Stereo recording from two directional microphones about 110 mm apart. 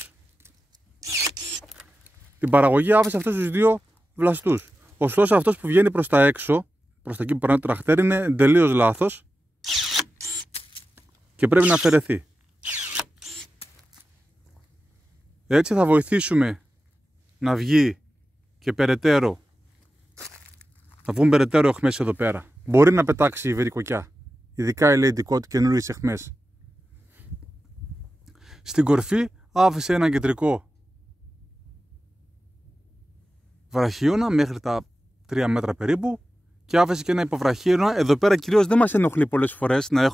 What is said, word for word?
την παραγωγή άφησε αυτούς τους δύο βλαστούς. Ωστόσο αυτός που βγαίνει προς τα έξω, προς τα εκεί που περνάει το τρακτέρ, είναι εντελείως λάθος και πρέπει να αφαιρεθεί. Έτσι θα βοηθήσουμε να βγει και περαιτέρω, θα βγουν περαιτέρω αιχμές εδώ πέρα. Μπορεί να πετάξει η βερικοκιά, ειδικά η Lady Cod καινούργιες αιχμές. Στην κορφή άφησε ένα κεντρικό βραχίωνα μέχρι τα τρία μέτρα περίπου και άφησε και ένα υποβραχίωνα. Εδώ πέρα κυρίως δεν μας ενοχλεί πολλές φορές να έχουμε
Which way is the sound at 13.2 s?
Centre (ahead or behind).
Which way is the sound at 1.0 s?
30° right (ahead or behind).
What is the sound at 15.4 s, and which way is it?
Speech, 5° right (ahead or behind).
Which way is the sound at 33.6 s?
Centre (ahead or behind).